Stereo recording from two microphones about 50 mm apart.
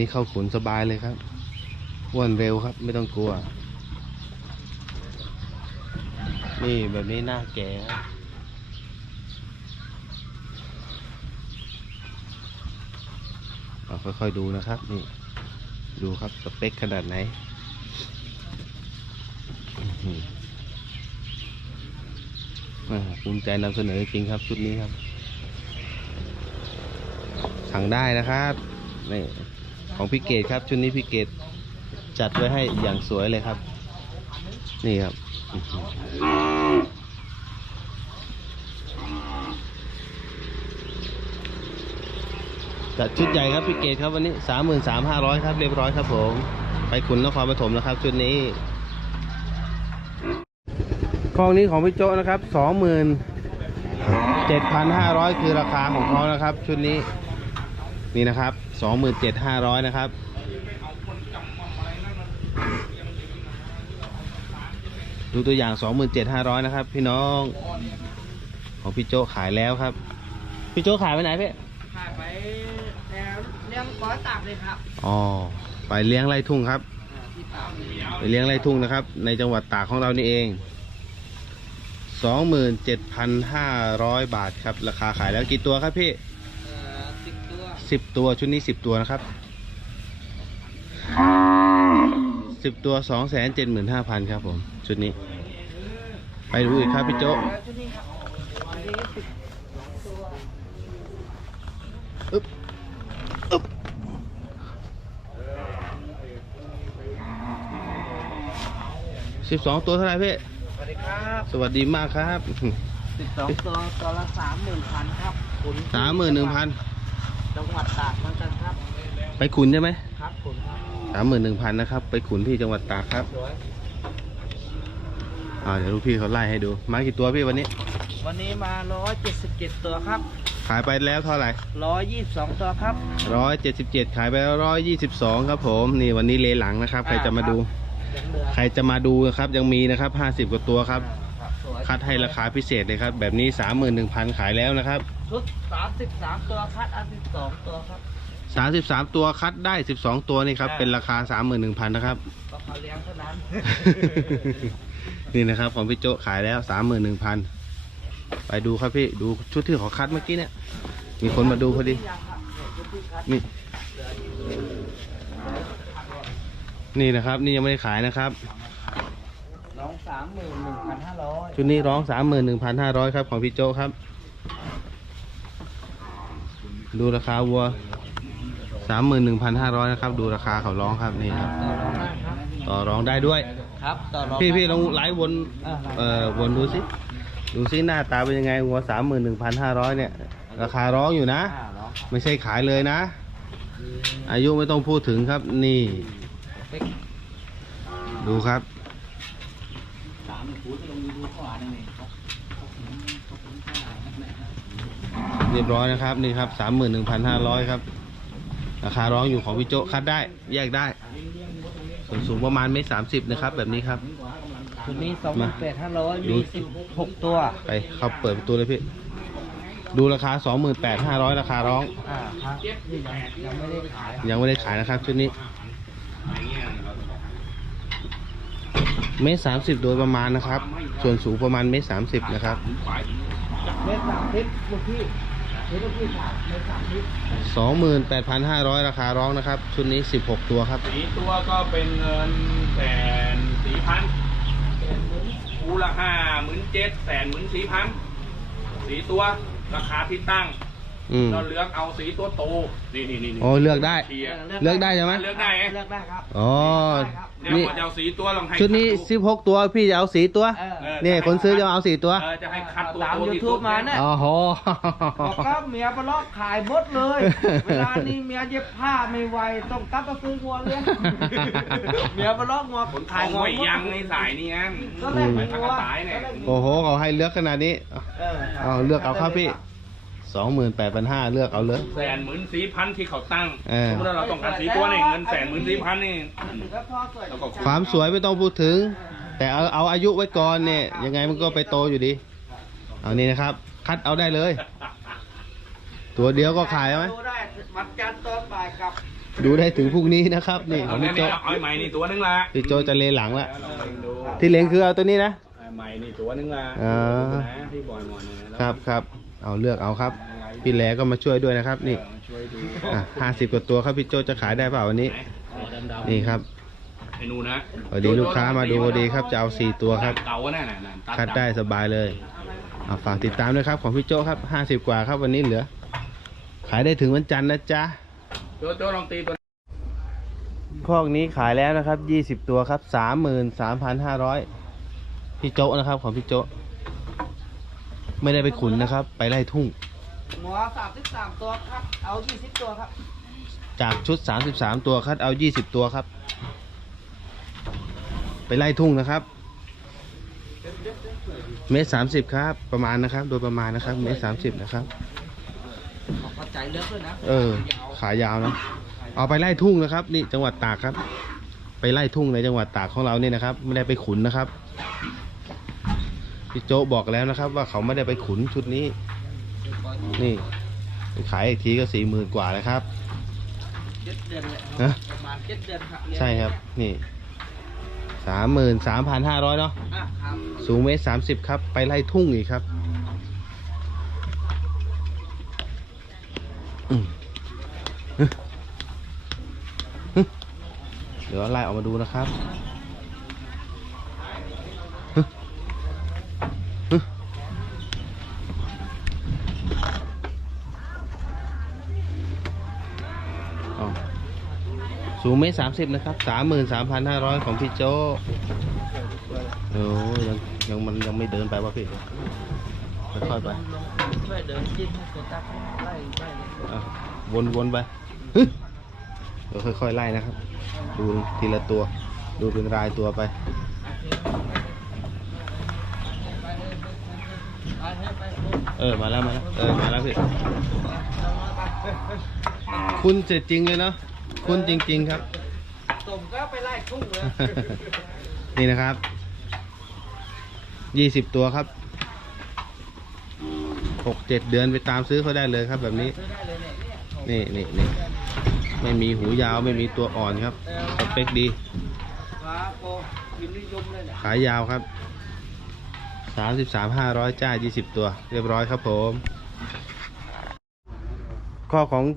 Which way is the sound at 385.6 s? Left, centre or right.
Left.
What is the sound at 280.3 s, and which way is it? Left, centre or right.
Speech, left.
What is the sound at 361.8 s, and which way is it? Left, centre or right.
A man's voice, left.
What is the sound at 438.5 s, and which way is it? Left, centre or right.
Speech, left.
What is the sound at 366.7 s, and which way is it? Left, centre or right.
Speech, left.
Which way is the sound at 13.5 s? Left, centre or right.
Left.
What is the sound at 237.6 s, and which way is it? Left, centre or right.
Speech, left.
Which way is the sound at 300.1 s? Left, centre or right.
Left.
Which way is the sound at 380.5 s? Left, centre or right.
Left.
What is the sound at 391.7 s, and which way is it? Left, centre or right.
Speech, left.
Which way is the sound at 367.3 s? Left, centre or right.
Left.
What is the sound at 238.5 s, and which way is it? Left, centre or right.
A man's voice, left.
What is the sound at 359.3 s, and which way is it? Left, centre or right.
A man's voice, left.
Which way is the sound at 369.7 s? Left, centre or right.
Left.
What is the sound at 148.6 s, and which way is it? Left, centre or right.
Speech, left.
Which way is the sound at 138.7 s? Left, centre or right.
Left.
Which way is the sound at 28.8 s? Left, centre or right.
Left.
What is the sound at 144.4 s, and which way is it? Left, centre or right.
Speech, left.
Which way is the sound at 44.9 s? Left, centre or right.
Left.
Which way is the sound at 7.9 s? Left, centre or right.
Left.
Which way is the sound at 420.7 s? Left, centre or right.
Left.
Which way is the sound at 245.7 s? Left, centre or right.
Left.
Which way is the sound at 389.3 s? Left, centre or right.
Left.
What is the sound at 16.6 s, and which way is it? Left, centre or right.
Speech, left.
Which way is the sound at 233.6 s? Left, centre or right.
Left.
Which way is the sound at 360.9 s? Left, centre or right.
Left.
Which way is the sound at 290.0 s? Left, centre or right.
Left.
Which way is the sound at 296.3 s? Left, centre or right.
Left.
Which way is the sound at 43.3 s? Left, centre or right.
Left.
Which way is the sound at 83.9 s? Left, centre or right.
Left.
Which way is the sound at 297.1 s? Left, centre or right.
Left.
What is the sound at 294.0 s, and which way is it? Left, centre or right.
Speech, left.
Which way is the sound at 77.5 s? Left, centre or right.
Left.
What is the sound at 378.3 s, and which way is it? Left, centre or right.
Speech, left.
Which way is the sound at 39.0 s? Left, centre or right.
Left.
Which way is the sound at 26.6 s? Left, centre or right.
Left.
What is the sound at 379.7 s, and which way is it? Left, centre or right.
Speech, left.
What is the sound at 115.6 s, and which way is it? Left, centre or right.
Speech, left.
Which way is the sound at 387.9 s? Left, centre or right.
Left.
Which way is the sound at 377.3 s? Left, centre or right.
Left.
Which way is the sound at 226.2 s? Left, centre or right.
Left.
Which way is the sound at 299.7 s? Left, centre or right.
Left.